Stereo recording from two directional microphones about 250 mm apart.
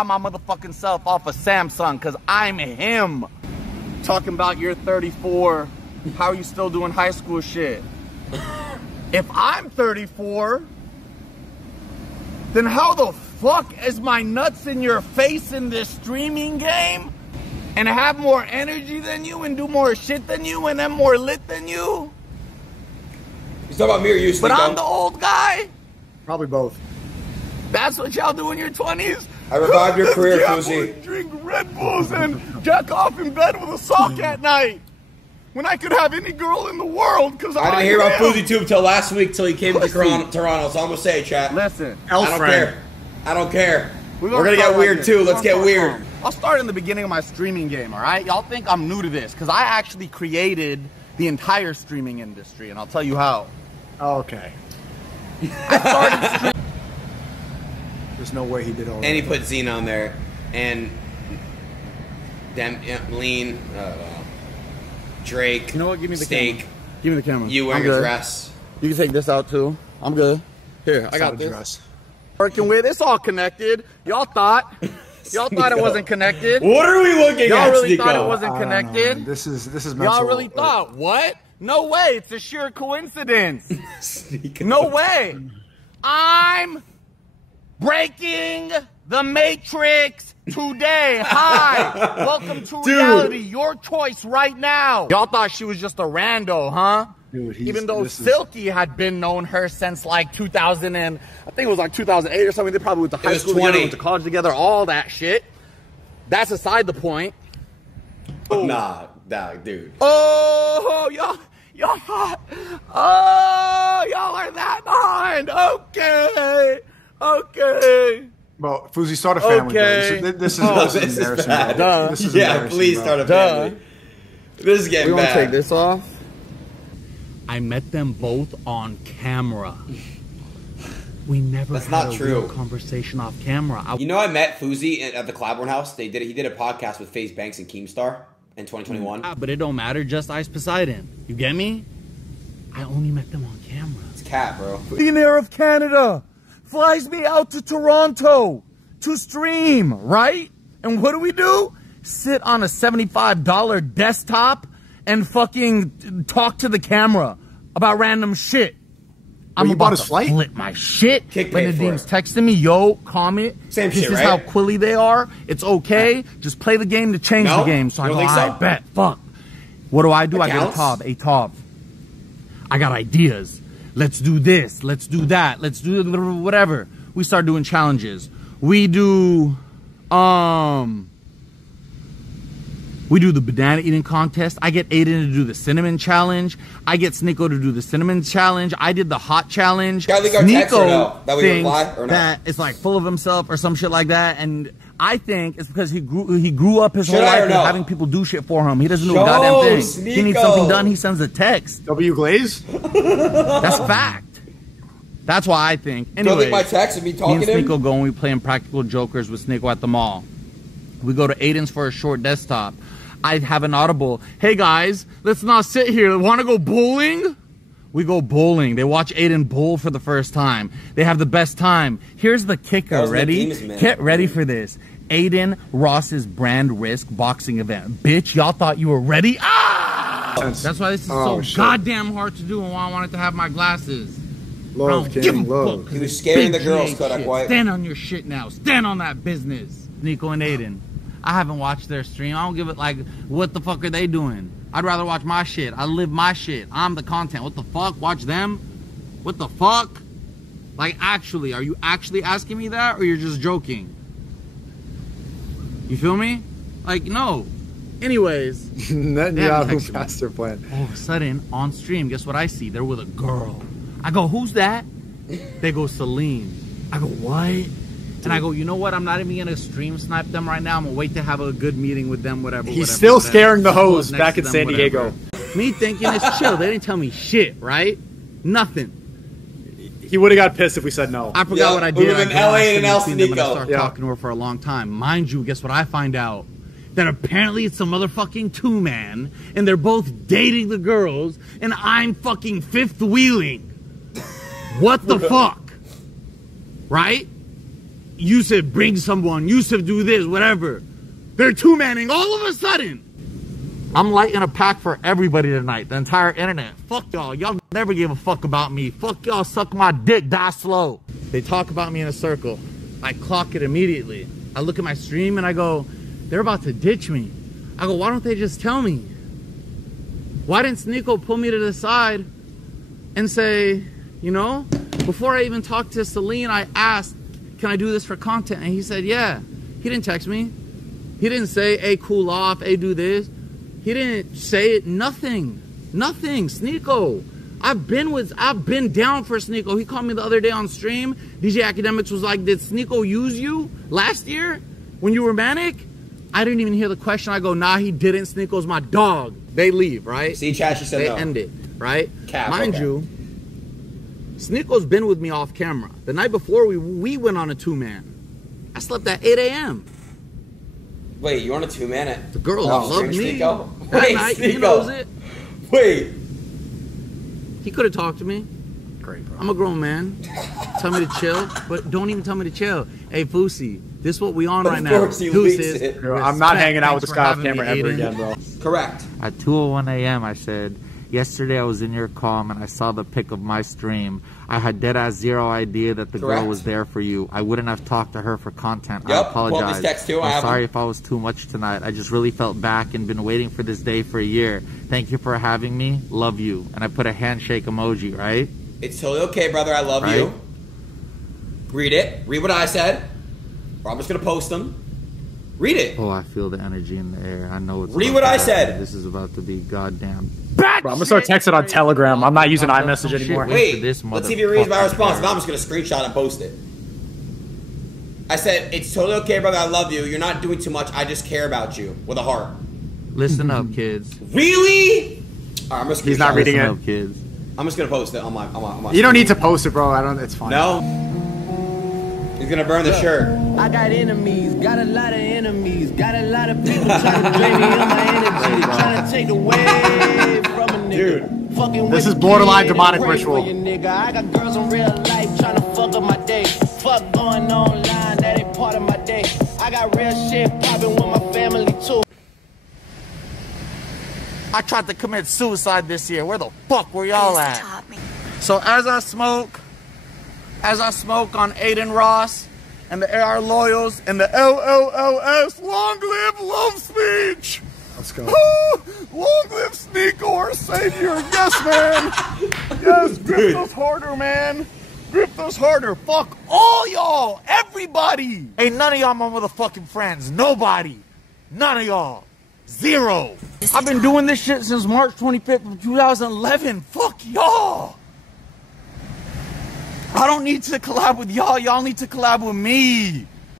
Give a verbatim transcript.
my motherfucking self off of Samsung because I'm him. Talking about you're thirty-four, how are you still doing high school shit? If I'm thirty-four, then how the fuck is my nuts in your face in this streaming game and have more energy than you and do more shit than you and am more lit than you? You talking about me or you, But I'm the old guy? Probably both. That's what y'all do in your twenties? I revived your career, Fuzi. Drink Red Bulls and jack off in bed with a sock at night. When I could have any girl in the world, because I didn't hear about Fuzi Tube until last week, till he came Pussy. to Toronto, Toronto. So I'm gonna say, chat. Listen, I don't care. I don't care. We're gonna, We're gonna get weird like too. Let's get weird. From. I'll start in the beginning of my streaming game. All right, y'all think I'm new to this because I actually created the entire streaming industry, and I'll tell you how. Oh, okay. I started streaming. There's no way he did all that. And he put Zine on there, and Dem Lean. Uh, Drake, you know what? Give me the steak. Camera. Give me the camera. You wearing a dress. You can take this out too. I'm good. Here, it's I got this. Dress. Working with it's all connected. Y'all thought, y'all thought it wasn't connected. What are we looking y'all at? Y'all really Sneeko? thought it wasn't connected. Know, this is this is. Y'all really thought what? No way! It's a sheer coincidence. No way! I'm breaking the Matrix today. Hi, welcome to Dude. reality. Your choice right now. Y'all thought she was just a rando, huh? Dude, Even though Silky is... had been known her since like two thousand and I think it was like two thousand eight or something. They probably went to high school together, went to college together, all that shit. That's aside the point. Oh. Nah, nah, dude. Oh, y'all, y'all thought. Oh, y'all are that behind. Okay, okay. Well, Fuzi, start a family. Okay. This is, this is, oh, this is embarrassing. Bro. This is yeah, please bro. start a family. Duh. This is getting bad. We're gonna take this off. I met them both on camera. We never That's had not a true. real conversation off camera. I you know, I met Fuzi at the Claiborne House. They did. He did a podcast with FaZe Banks and Keemstar in twenty twenty-one. Yeah, but it don't matter. Just Ice Poseidon. You get me? I only met them on camera. It's cat, bro. Billionaire of Canada flies me out to Toronto to stream, right? And what do we do? Sit on a seventy-five dollar desktop and fucking talk to the camera about random shit. I'm Wait, about to flight? flip my shit. Kick when the team's texting me, yo, comment. Same this shit, This is right? how quilly they are. It's okay. Right. Just play the game to change no? the game. So you I go, so? I bet. Fuck. What do I do? That I counts? get a Tob. A Tob. I got ideas. Let's do this. Let's do that. Let's do whatever. We start doing challenges. We do, um, we do the banana eating contest. I get Aiden to do the cinnamon challenge. I get Sneeko to do the cinnamon challenge. I did the hot challenge. Sneeko that thinks or no? that it's like full of himself or some shit like that. And I think it's because he grew he grew up his Should whole life no? having people do shit for him. He doesn't know Show a goddamn thing. Sneeko. He needs something done. He sends a text. W Glaze? That's fact. That's why I think. Anyway, think my text and me talking me and Sneeko him? go and we playing Practical Jokers with Sneeko at the mall. We go to Aiden's for a short desktop. I have an audible. Hey guys, let's not sit here. Want to go bowling? We go bowling. They watch Aiden bowl for the first time. They have the best time. Here's the kicker. Ready? The Get ready for this. Aiden Ross's brand risk boxing event. Bitch, y'all thought you were ready? Ah! That's why this is oh, so shit. goddamn hard to do and why I wanted to have my glasses. Love, King, love. He was scaring the girls, Kodak White. Stand on your shit now. Stand on that business. Sneeko and Aiden. I haven't watched their stream. I don't give it like, what the fuck are they doing? I'd rather watch my shit. I live my shit. I'm the content. What the fuck? Watch them? What the fuck? Like, actually, are you actually asking me that or you're just joking? You feel me? Like, no. Anyways. Netanyahu master plan. All of a sudden, on stream, guess what I see? They're with a girl. I go, who's that? They go, Celine. I go, what? Dude. And I go, you know what? I'm not even going to stream snipe them right now. I'm going to wait to have a good meeting with them, whatever. He's whatever, still whatever. scaring the hoes back in them, San Diego. Whatever. Me thinking it's chill. They didn't tell me shit, right? Nothing. He would have got pissed if we said no. I forgot yeah, what I did. We were in L A and El Senico. I started yeah. talking to her for a long time. Mind you, guess what I find out? That apparently it's a motherfucking two-man, and they're both dating the girls, and I'm fucking fifth-wheeling. What the fuck? Right? You said bring someone. You said do this, whatever. They're two-manning all of a sudden. I'm lighting a pack for everybody tonight, the entire internet. Fuck y'all. Y'all never gave a fuck about me. Fuck y'all, suck my dick, die slow. They talk about me in a circle. I clock it immediately. I look at my stream and I go, they're about to ditch me. I go, why don't they just tell me? Why didn't Sneako pull me to the side and say, you know, before I even talked to Celine, I asked, can I do this for content? And he said, yeah. He didn't text me. He didn't say, hey, cool off, hey, do this. He didn't say it, nothing, nothing. Sneako, I've been with, I've been down for Sneako. He called me the other day on stream. D J Akademiks was like, did Sneako use you last year when you were manic? I didn't even hear the question. I go, nah, he didn't. Sneako's my dog. They leave, right? See, Chad, she said they no. end it, right? Cap, Mind okay. you, Sneako's been with me off camera. The night before, we we went on a two-man. I slept at eight A M Wait, you on a two-man at... The girls oh, love me. Sneako? That Wait, night, Sneako. He knows it. Wait. He could have talked to me. Great, bro. I'm a grown man. Tell me to chill, but don't even tell me to chill. Hey, Fousey, this is what we on of right now. Deuces. Girl, I'm not hanging out with this guy off camera ever again, bro. Correct. At two oh one A M, I said, yesterday I was in your calm and I saw the pic of my stream. I had dead-ass zero idea that the Correct. girl was there for you. I wouldn't have talked to her for content. Yep. I apologize. Text too. I'm sorry if I was too much tonight. I just really felt back and been waiting for this day for a year. Thank you for having me. Love you. And I put a handshake emoji, right? It's totally okay, brother. I love right? you. Read it. Read what I said. Or I'm just going to post them. Read it. Oh, I feel the energy in the air. I know it's Read what I said. This is about to be goddamn... Bro, I'm going to start texting on Telegram. I'm not using iMessage anymore. Wait, let's see if he reads my response. Now I'm just going to screenshot and post it. I said, it's totally okay, brother. I love you. You're not doing too much. I just care about you. With a heart. Listen up, kids. Really? All right, I'm just He's not reading it. Up, kids. I'm just going to post it on my, on my, on my You don't need to post it, bro. I don't. It's fine. No? He's going to burn the Look, shirt. I got enemies. Got a lot of enemies. Got a lot of people trying to drain me on my energy. Trying to take away from a nigga. Dude, Fucking this is borderline demonic ritual. Nigga. I got girls in real life trying to fuck up my day. Fuck going online. That ain't part of my day. I got real shit popping with my family too. I tried to commit suicide this year. Where the fuck were y'all at? So as I smoke, as I smoke on Aiden Ross and the A R Loyals and the L L L S, long live love speech. Let's go. Long live Sneako, our savior. Yes, man. Yes, grip those harder, man. Grip those harder. Fuck all y'all. Everybody. Ain't none of y'all my motherfucking friends. Nobody. None of y'all. Zero. I've been doing this shit since March twenty-fifth of two thousand eleven. Fuck y'all. I don't need to collab with y'all. Y'all need to collab with me.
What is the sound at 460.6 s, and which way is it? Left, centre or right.
A man's voice, centre.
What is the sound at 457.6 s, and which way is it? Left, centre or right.
A man's voice, centre.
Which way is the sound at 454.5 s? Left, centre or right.
Centre.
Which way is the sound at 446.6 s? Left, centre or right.
Left.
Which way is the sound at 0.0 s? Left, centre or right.
Centre.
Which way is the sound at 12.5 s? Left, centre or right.
Centre.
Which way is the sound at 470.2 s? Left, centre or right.
Centre.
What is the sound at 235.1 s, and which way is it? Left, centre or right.
A man's voice, centre.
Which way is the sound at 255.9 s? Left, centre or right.
Centre.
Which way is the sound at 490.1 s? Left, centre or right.
Centre.